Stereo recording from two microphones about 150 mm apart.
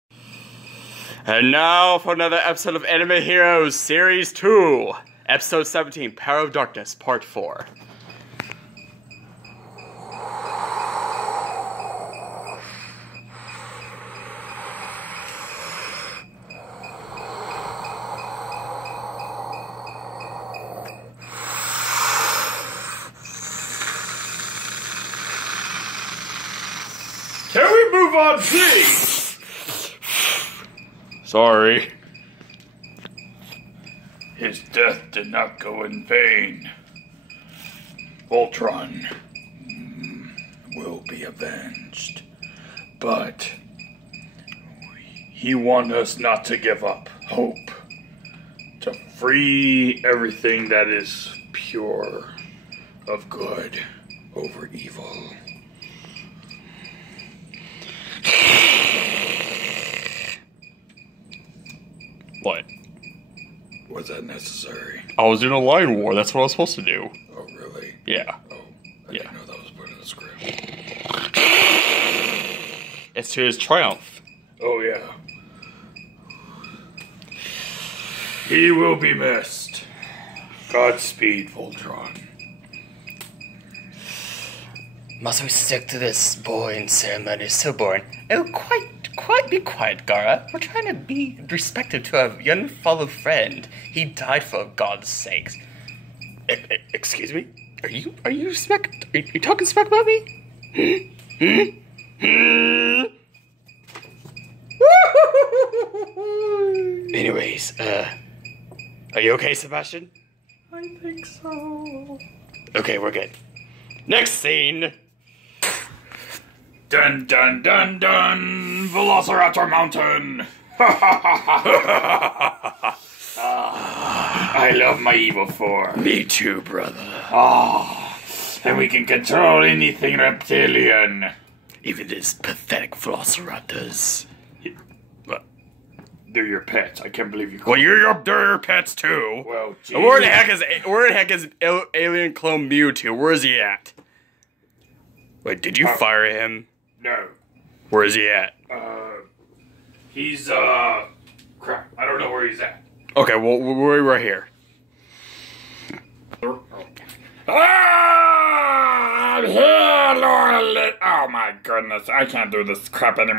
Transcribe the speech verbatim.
And now for another episode of Anime Heroes Series two, Episode seventeen, Power of Darkness, Part four. Can we move on, please? Sorry. His death did not go in vain. Voltron will be avenged. But he wants us not to give up hope. To free everything that is pure of good over evil. What? Was that necessary? I was doing a line war, that's what I was supposed to do. Oh, really? Yeah. Oh, I yeah. didn't know that was part of the script. It's to his triumph. Oh, yeah. He will be missed. Godspeed, Voltron. Must we stick to this boring ceremony? So boring. Oh, quite. Quite be quiet, Gara. We're trying to be respectful to our young fellow friend. He died for God's sakes. E e excuse me? Are you are you smack? Are you talking smack about me? Hmm? Hmm? Hmm? Anyways, uh, are you okay, Sebastian? I think so. Okay, we're good. Next scene. Dun dun dun dun! Velociraptor Mountain! Ha ha ha ha! I love my evil form. Me too, brother. Ah, oh, and we can control anything reptilian. Even these pathetic Velociraptors. What? They're your pets. I can't believe you. Well, you're your, they're your pets too. Well, geez. Where the heck is where the heck is alien clone Mewtwo? Where is he at? Wait, did you uh, fire him? No. Where is he at? Uh, he's, uh, crap. I don't know where he's at. Okay, well, we're right here. Oh. Ah! I'm here, Lord. Oh, my goodness. I can't do this crap anymore.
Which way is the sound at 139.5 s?
20° right (ahead or behind).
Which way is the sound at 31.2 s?
20° left (ahead or behind).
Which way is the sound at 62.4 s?
10° left (ahead or behind).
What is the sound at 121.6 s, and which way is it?
Snicker, 10° left (ahead or behind).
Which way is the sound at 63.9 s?
25° right (ahead or behind).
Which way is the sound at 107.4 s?
5° left (ahead or behind).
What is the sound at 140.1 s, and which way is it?
Speech, 10° left (ahead or behind).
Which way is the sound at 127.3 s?
40° right (ahead or behind).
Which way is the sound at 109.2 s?
5° left (ahead or behind).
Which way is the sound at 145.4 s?
15° left (ahead or behind).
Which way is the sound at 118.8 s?
35° right (ahead or behind).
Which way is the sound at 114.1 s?
5° left (ahead or behind).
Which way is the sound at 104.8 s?
25° right (ahead or behind).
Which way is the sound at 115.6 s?
10° left (ahead or behind).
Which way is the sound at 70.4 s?
5° left (ahead or behind).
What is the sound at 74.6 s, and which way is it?
Speech, 35° right (ahead or behind).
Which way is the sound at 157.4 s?
45° right (ahead or behind).